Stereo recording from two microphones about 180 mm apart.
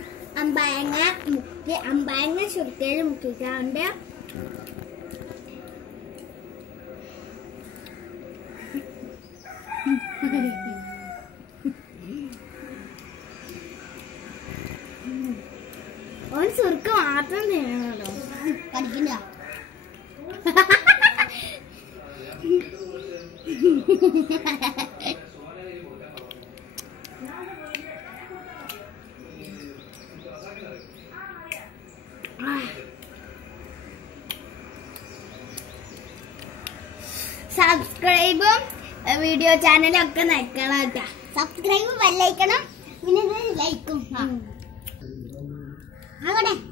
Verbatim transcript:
Ambayangnya mukti, ambayangnya surkele mukti kande. On surka matram thenalo. Kadikinda. Subscribe video channel ഒക്കെ നയിക്കണം. Subscribe bell icon പിന്നെ like ഉം. ആകട്ടെ.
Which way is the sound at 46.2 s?
30° right (ahead or behind).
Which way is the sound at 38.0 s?
10° right (ahead or behind).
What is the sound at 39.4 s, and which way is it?
Speech, 5° right (ahead or behind).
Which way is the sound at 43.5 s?
30° right (ahead or behind).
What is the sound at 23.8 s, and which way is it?
Baby laughter, 25° right (ahead or behind).